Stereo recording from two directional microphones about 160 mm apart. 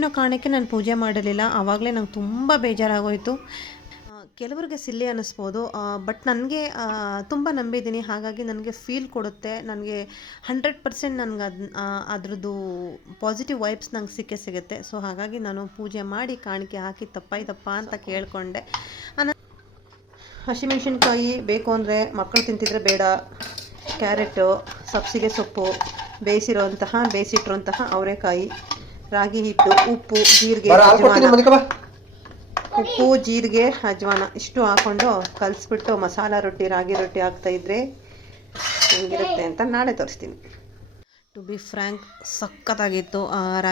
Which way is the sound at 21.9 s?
25° right (ahead or behind).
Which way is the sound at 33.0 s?
25° right (ahead or behind).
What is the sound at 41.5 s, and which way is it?
Speech, 30° left (ahead or behind).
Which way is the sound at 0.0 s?
30° left (ahead or behind).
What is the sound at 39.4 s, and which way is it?
Speech, 20° right (ahead or behind).